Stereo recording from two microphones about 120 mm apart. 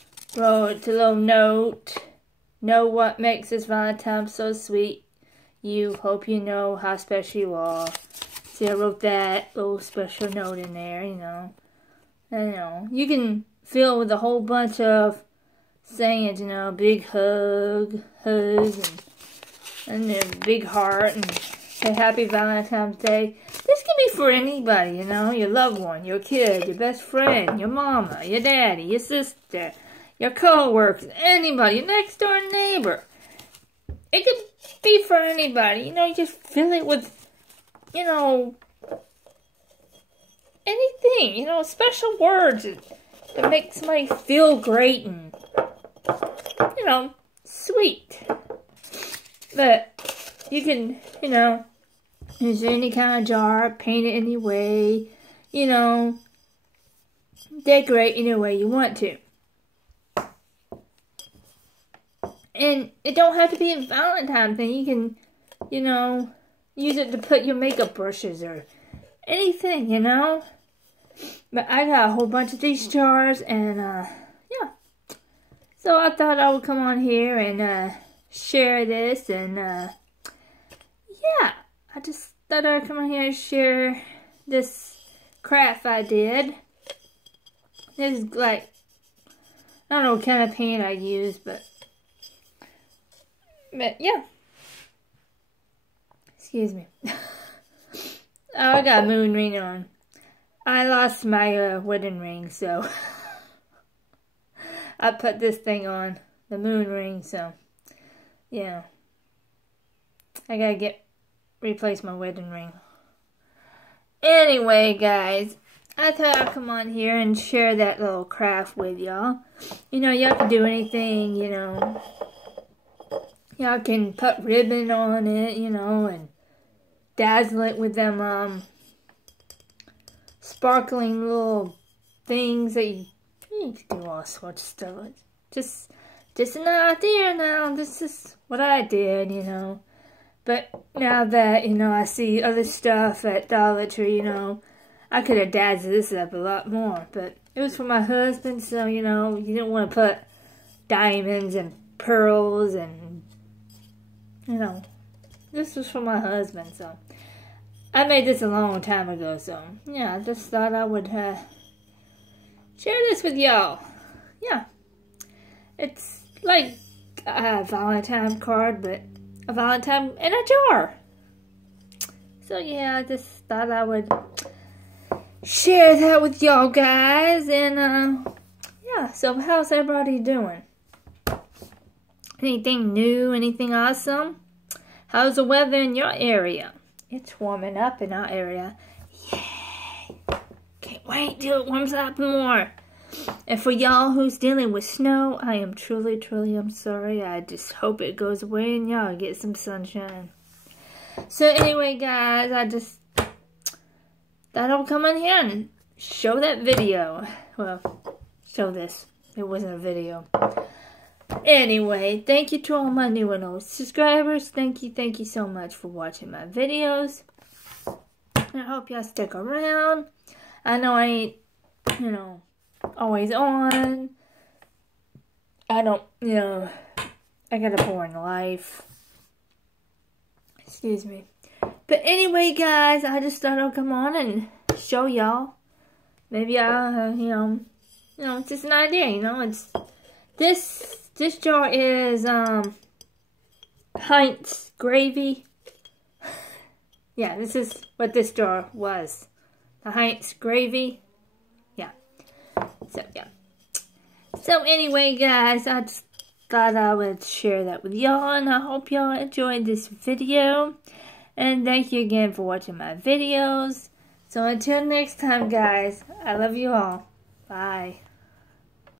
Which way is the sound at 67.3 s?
30° left (ahead or behind).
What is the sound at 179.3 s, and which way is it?
A woman's voice, 20° left (ahead or behind).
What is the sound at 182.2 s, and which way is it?
Speech, 15° left (ahead or behind).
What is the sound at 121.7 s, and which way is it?
Music, 50° right (ahead or behind).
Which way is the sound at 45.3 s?
55° right (ahead or behind).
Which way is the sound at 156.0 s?
25° left (ahead or behind).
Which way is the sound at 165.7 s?
20° left (ahead or behind).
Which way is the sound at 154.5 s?
20° left (ahead or behind).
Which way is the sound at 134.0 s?
20° left (ahead or behind).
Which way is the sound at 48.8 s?
25° right (ahead or behind).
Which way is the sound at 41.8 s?
25° left (ahead or behind).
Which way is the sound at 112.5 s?
20° left (ahead or behind).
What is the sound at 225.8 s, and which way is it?
Speech, 15° left (ahead or behind).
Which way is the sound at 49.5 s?
15° left (ahead or behind).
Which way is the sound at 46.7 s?
20° left (ahead or behind).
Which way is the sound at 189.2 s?
15° left (ahead or behind).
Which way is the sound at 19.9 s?
25° left (ahead or behind).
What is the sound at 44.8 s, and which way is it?
Speech, 15° left (ahead or behind).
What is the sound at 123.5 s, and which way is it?
Speech, 25° left (ahead or behind).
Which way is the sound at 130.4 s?
25° left (ahead or behind).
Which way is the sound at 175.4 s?
25° left (ahead or behind).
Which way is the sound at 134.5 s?
20° left (ahead or behind).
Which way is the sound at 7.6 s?
10° left (ahead or behind).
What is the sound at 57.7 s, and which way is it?
A woman's voice, 25° left (ahead or behind).